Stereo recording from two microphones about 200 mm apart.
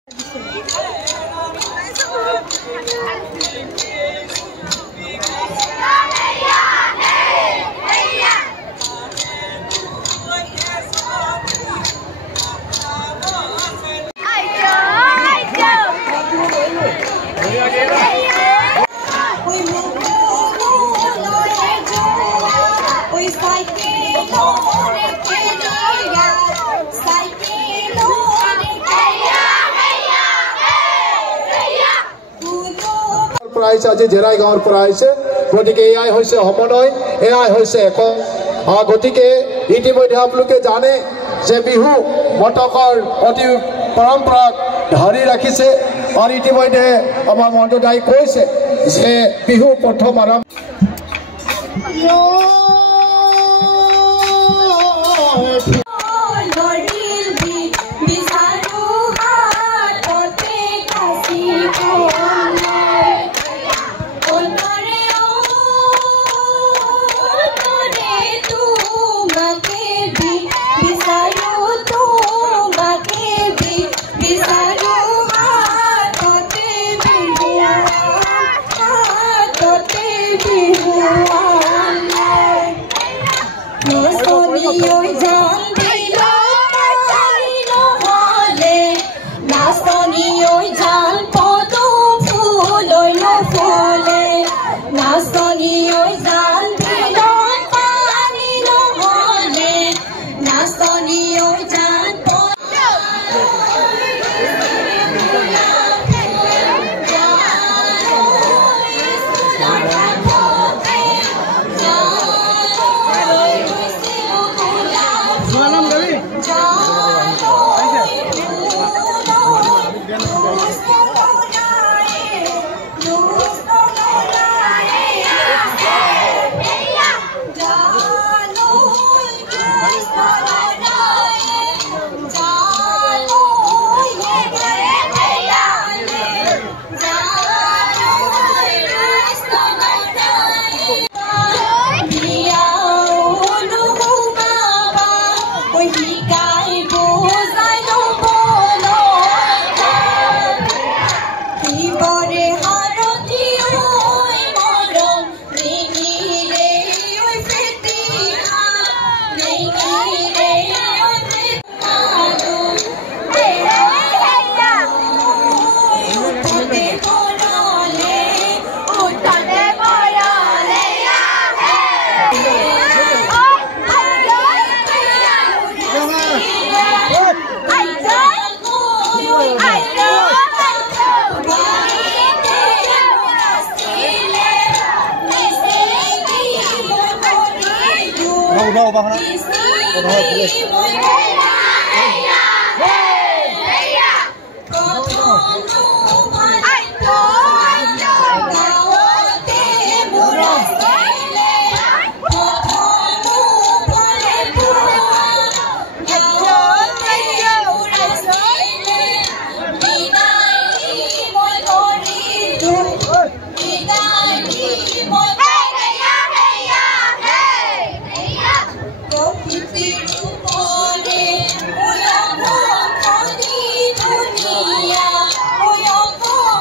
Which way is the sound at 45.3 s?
35° left (ahead or behind).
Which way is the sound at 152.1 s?
Centre (ahead or behind).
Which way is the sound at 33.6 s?
15° left (ahead or behind).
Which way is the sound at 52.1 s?
50° left (ahead or behind).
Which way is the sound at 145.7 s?
35° left (ahead or behind).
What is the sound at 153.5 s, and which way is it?
Music, 15° right (ahead or behind).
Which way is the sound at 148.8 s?
20° left (ahead or behind).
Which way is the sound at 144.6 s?
35° left (ahead or behind).